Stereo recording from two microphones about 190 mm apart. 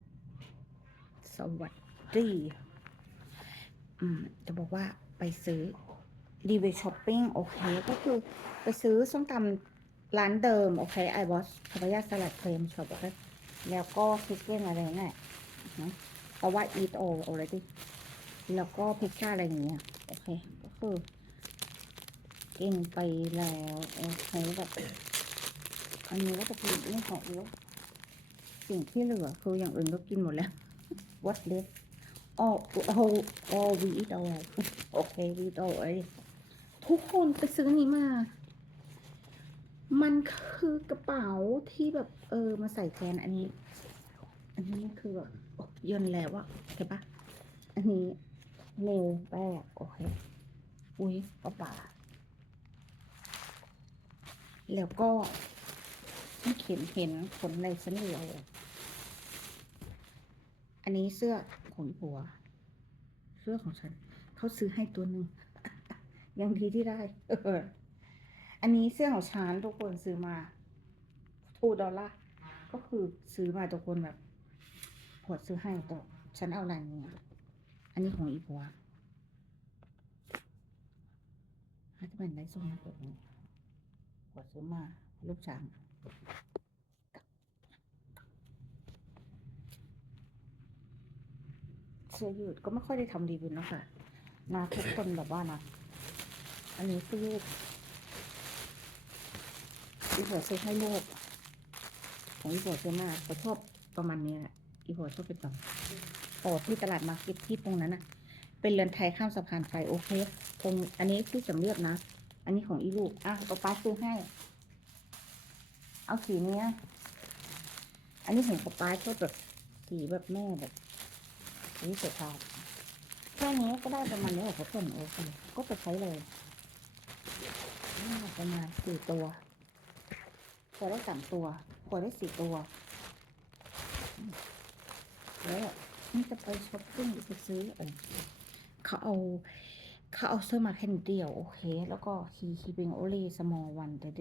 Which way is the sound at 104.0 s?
20° right (ahead or behind).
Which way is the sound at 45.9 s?
20° right (ahead or behind).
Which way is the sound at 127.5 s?
Centre (ahead or behind).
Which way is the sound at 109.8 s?
Centre (ahead or behind).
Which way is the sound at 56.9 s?
15° right (ahead or behind).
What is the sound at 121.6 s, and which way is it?
Speech, 5° left (ahead or behind).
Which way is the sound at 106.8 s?
20° right (ahead or behind).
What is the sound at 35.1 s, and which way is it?
Speech, 15° right (ahead or behind).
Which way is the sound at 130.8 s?
20° right (ahead or behind).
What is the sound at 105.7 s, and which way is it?
Crumpling, centre (ahead or behind).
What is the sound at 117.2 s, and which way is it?
Crumpling, 10° left (ahead or behind).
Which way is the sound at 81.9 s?
15° right (ahead or behind).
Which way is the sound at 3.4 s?
15° right (ahead or behind).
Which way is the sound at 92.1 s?
10° right (ahead or behind).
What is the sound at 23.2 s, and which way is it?
Speech, 10° right (ahead or behind).